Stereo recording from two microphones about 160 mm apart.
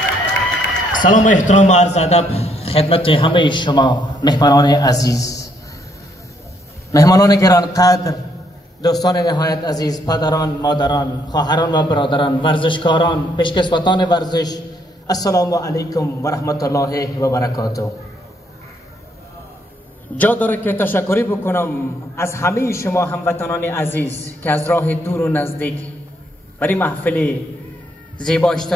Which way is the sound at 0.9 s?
55° left (ahead or behind).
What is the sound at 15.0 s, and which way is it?
A man's voice, 25° left (ahead or behind).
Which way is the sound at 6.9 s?
20° left (ahead or behind).